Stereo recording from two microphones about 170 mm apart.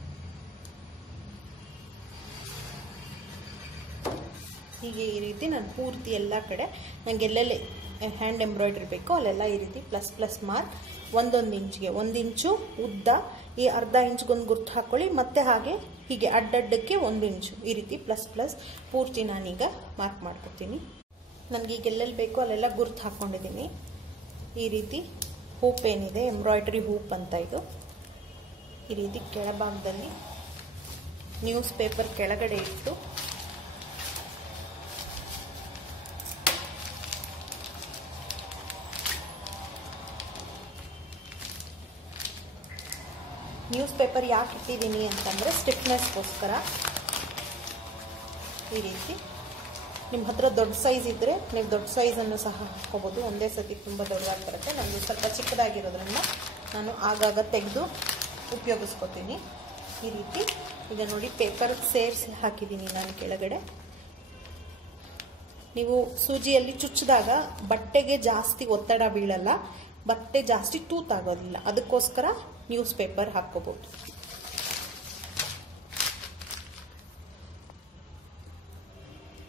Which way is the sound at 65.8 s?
45° right (ahead or behind).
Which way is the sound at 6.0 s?
45° right (ahead or behind).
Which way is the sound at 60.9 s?
40° right (ahead or behind).